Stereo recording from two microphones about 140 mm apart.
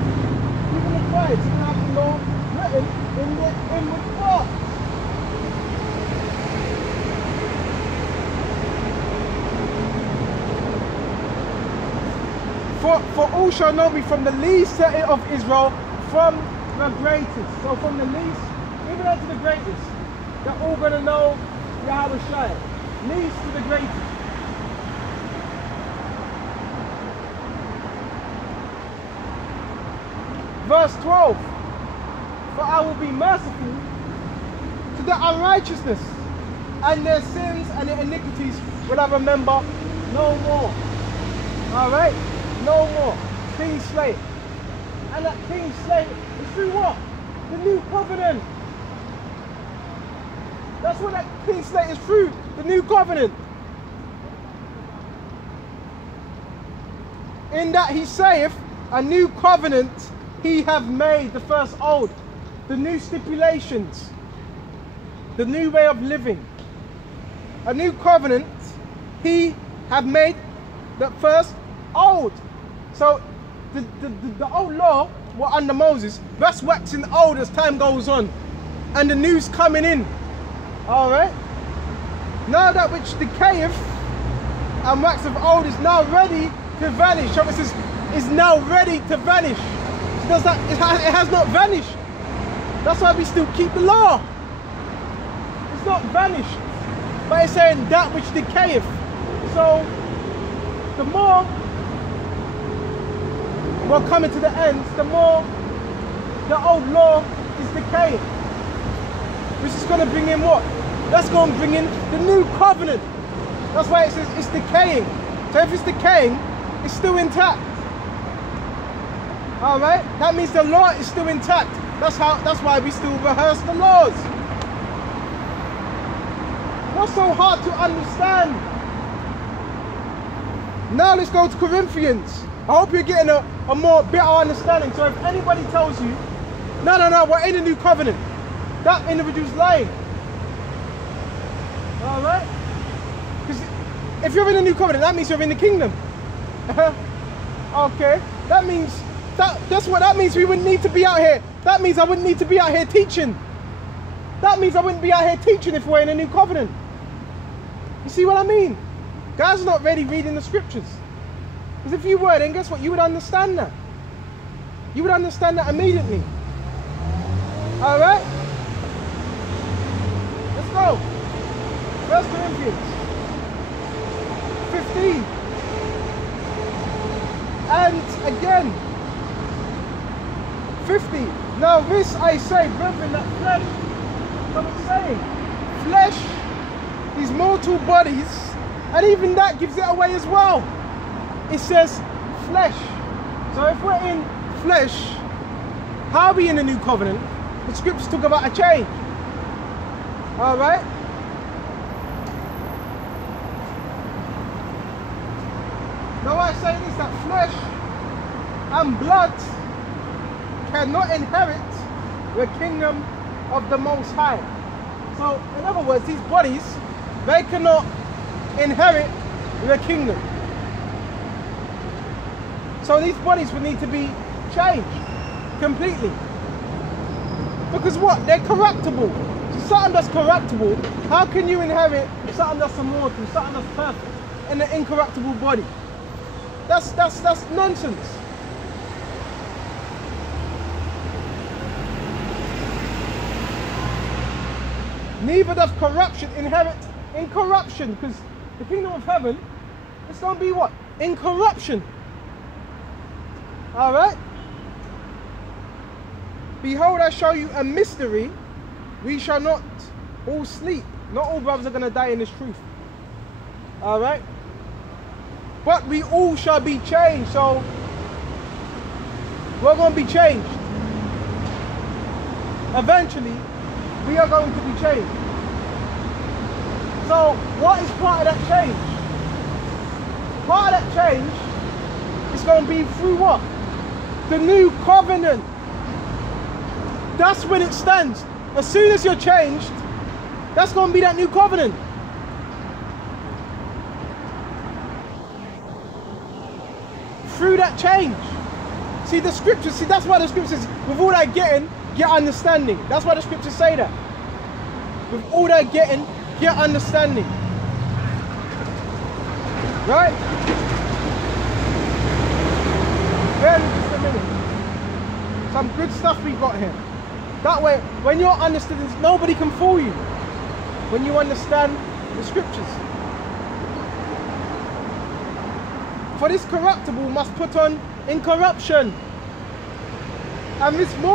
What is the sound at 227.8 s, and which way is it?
Speech, 15° right (ahead or behind).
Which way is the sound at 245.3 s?
15° right (ahead or behind).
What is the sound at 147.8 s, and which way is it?
A man's voice, 20° right (ahead or behind).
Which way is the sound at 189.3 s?
15° right (ahead or behind).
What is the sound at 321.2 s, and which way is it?
Speech, 20° right (ahead or behind).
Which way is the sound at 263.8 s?
15° right (ahead or behind).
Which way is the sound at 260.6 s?
10° right (ahead or behind).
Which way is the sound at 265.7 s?
10° right (ahead or behind).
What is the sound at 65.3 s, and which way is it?
Speech, 15° right (ahead or behind).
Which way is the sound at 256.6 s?
10° right (ahead or behind).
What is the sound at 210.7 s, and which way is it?
Speech, 10° right (ahead or behind).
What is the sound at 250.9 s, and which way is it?
Speech, 15° right (ahead or behind).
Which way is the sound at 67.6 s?
10° right (ahead or behind).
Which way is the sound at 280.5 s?
20° right (ahead or behind).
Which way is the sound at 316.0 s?
15° right (ahead or behind).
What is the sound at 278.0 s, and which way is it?
Speech, 25° right (ahead or behind).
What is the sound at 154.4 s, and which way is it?
Speech, 15° right (ahead or behind).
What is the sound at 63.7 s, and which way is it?
Speech, 25° right (ahead or behind).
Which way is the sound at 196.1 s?
15° right (ahead or behind).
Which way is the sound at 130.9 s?
10° right (ahead or behind).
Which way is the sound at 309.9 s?
15° right (ahead or behind).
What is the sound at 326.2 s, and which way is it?
Speech, 15° right (ahead or behind).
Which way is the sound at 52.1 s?
15° right (ahead or behind).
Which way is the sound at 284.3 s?
20° right (ahead or behind).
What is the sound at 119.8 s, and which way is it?
Speech, 10° right (ahead or behind).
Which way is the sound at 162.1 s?
15° right (ahead or behind).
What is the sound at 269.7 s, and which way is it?
Speech, 15° right (ahead or behind).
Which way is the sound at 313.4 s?
20° right (ahead or behind).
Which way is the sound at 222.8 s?
15° right (ahead or behind).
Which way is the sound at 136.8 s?
15° right (ahead or behind).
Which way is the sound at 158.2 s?
15° right (ahead or behind).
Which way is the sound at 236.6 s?
10° right (ahead or behind).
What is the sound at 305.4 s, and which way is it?
Speech, 15° right (ahead or behind).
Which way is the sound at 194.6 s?
15° right (ahead or behind).